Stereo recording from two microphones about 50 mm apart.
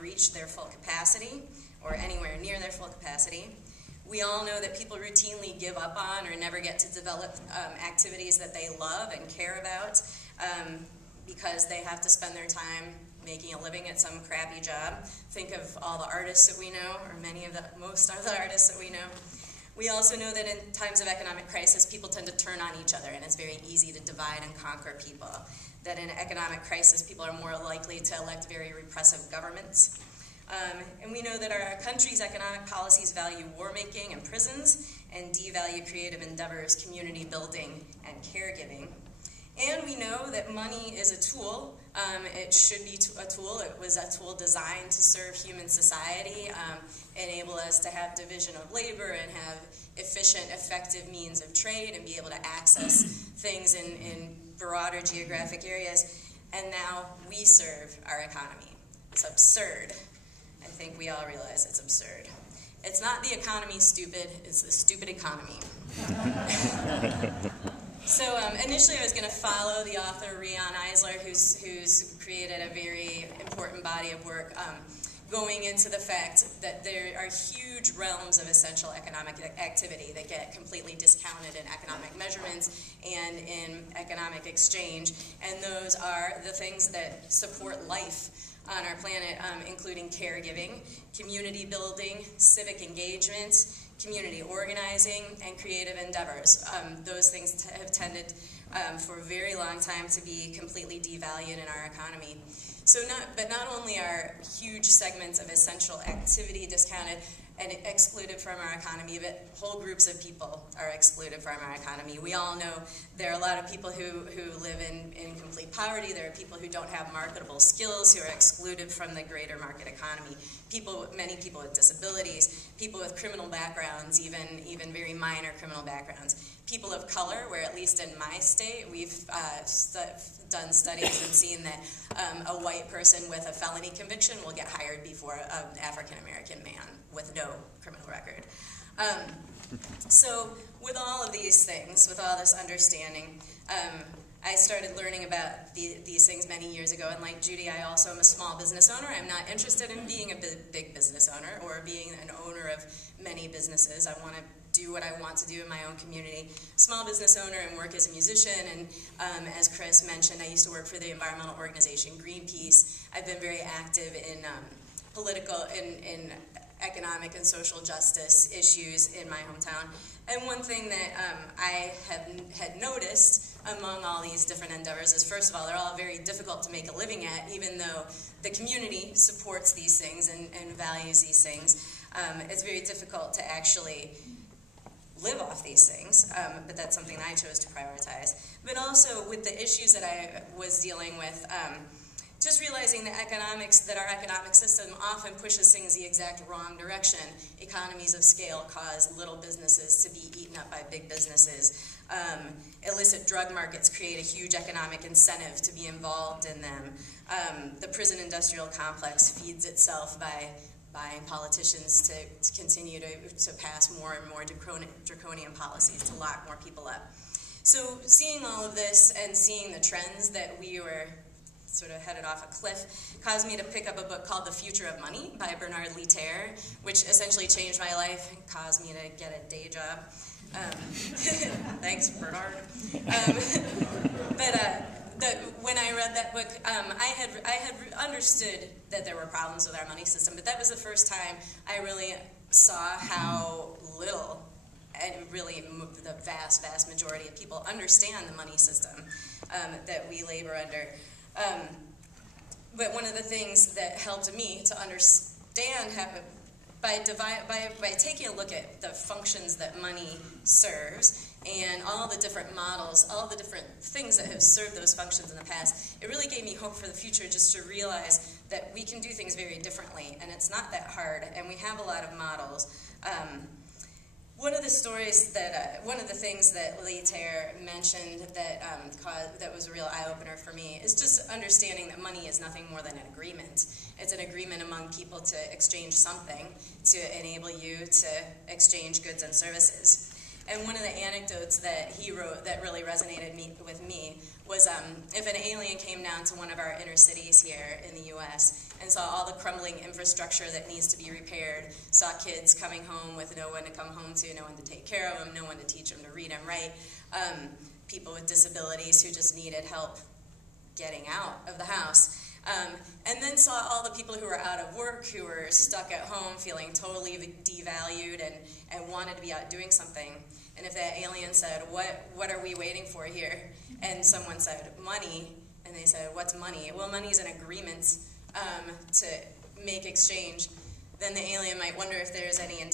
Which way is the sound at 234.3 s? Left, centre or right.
Centre.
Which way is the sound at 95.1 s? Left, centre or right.
Centre.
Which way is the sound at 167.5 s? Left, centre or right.
Centre.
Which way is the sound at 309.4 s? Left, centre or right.
Centre.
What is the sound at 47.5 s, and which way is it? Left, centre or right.
A woman's voice, centre.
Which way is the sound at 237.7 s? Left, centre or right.
Centre.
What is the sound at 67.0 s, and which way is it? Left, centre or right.
Speech, centre.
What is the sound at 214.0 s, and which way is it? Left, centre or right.
A woman's voice, right.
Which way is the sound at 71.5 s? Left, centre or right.
Right.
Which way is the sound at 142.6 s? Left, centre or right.
Centre.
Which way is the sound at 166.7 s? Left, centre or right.
Right.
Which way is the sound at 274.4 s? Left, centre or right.
Centre.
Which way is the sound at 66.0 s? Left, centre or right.
Centre.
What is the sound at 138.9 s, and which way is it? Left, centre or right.
A woman's voice, centre.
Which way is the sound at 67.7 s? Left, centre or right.
Centre.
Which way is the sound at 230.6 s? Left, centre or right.
Centre.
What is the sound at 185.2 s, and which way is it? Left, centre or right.
A woman's voice, centre.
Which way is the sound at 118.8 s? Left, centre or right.
Centre.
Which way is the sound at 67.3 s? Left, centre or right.
Centre.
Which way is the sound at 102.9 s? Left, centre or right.
Centre.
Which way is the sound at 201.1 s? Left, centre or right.
Centre.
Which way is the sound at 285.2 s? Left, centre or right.
Right.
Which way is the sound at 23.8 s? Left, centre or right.
Centre.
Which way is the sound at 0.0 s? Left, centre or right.
Centre.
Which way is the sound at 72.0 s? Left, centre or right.
Right.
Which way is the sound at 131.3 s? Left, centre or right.
Centre.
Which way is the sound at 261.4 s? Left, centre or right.
Right.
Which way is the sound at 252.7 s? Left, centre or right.
Centre.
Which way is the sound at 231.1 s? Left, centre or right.
Centre.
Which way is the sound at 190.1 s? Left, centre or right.
Right.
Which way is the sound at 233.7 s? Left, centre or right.
Centre.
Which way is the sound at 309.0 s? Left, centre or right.
Centre.